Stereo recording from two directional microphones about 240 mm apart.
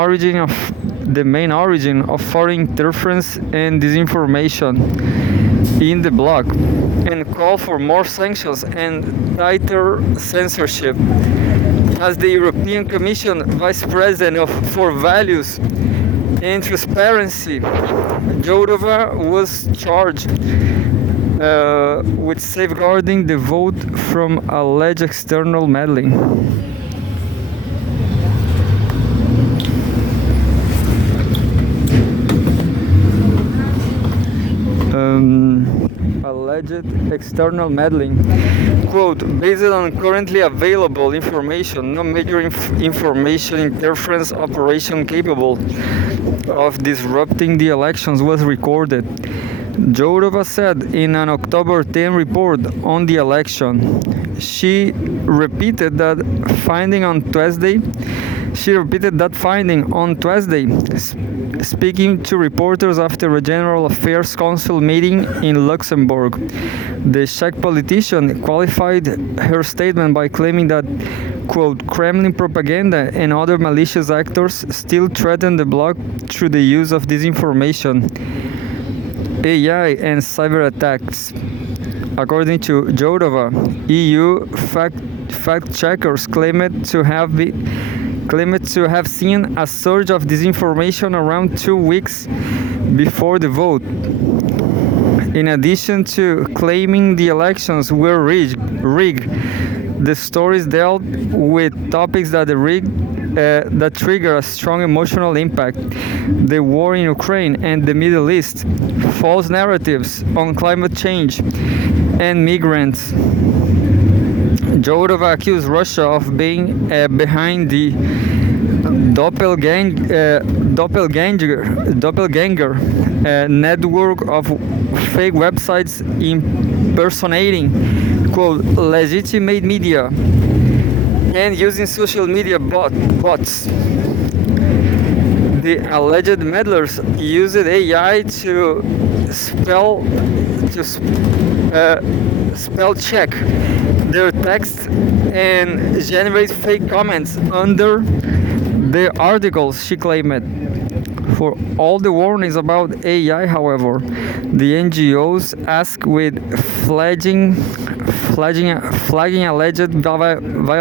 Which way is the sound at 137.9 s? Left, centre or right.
Right.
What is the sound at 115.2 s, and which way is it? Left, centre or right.
Speech, right.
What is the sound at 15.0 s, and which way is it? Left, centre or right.
Speech, right.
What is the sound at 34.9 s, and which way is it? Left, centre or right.
Vehicle, right.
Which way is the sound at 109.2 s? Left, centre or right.
Right.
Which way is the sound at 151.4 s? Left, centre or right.
Right.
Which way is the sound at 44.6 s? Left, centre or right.
Right.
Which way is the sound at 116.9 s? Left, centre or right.
Right.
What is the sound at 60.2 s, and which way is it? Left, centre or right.
Speech, right.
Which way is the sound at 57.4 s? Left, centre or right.
Right.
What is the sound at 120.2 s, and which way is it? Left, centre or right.
Speech, right.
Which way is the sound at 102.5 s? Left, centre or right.
Right.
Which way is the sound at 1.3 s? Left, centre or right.
Right.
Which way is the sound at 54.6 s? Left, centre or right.
Right.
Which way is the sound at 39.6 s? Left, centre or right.
Right.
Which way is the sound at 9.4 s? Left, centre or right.
Right.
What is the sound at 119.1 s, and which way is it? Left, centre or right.
Speech, right.